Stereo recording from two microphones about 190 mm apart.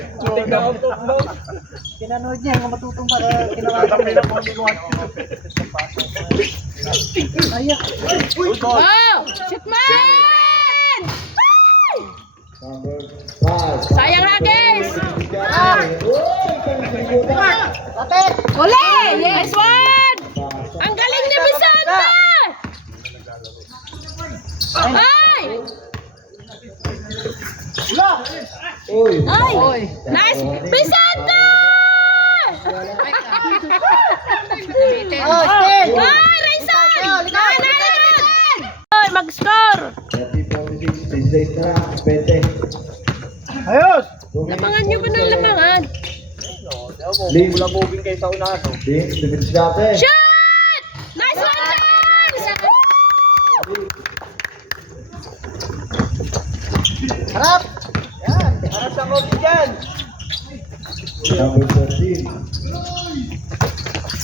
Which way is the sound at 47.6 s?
10° right (ahead or behind).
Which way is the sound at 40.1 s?
10° left (ahead or behind).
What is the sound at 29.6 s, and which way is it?
A woman's voice, 60° left (ahead or behind).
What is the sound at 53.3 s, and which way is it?
Beatboxing, 55° left (ahead or behind).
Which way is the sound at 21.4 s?
60° left (ahead or behind).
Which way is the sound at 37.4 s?
60° left (ahead or behind).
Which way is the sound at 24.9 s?
60° left (ahead or behind).